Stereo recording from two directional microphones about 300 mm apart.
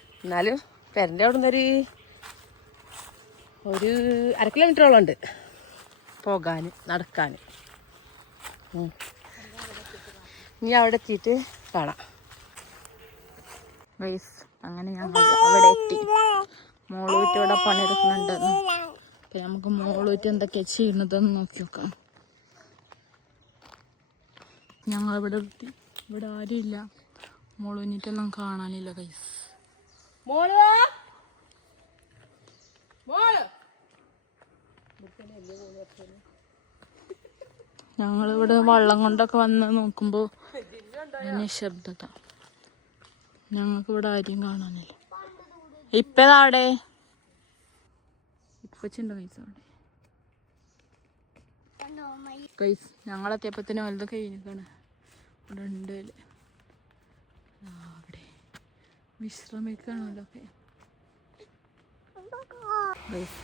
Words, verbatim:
എന്നാലും പെരൻ്റെ അവിടെ നിന്നൊരു ഒരു അര കിലോമീറ്ററോളം ഉണ്ട് പോകാൻ നടക്കാൻ. ഇനി അവിടെ എത്തിയിട്ട് കാണാം. അങ്ങനെ ഞങ്ങൾ അവിടെ എത്തി. മോളൂറ്റ് ഇവിടെ പണിയെടുക്കുന്നുണ്ട്. അപ്പൊ നമുക്ക് മോളൂറ്റ് എന്തൊക്കെയാ ചെയ്യുന്നതെന്ന് നോക്കി നോക്കാം. ഞങ്ങളിവിടെ എത്തി. ഇവിടെ ആരുമില്ല. മോളൂനിറ്റെല്ലാം കാണാനില്ല ഗൈസ്. ഞങ്ങളിവിടെ വള്ളം കൊണ്ടൊക്കെ വന്ന് നോക്കുമ്പോ നിശബ്ദത. ഞങ്ങൾക്ക് ഇവിടെ ആരെയും കാണാനില്ല. ഇപ്പതാവിടെ ഇപ്പച്ചുണ്ട് കൈസ് അവിടെ. കൈസ് ഞങ്ങളെത്തിയപ്പത്തിന് വലുത് കഴിഞ്ഞിരിക്കാണ്. ഇവിടെ ഉണ്ട് അവിടെ വിശ്രമിക്കാണല്ലോ.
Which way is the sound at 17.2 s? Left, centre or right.
Left.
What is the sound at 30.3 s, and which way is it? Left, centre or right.
Speech, left.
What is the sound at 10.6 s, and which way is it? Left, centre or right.
Speech, centre.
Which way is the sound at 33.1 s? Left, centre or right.
Left.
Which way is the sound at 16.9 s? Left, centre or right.
Centre.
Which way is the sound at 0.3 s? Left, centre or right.
Centre.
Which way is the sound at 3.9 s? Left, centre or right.
Left.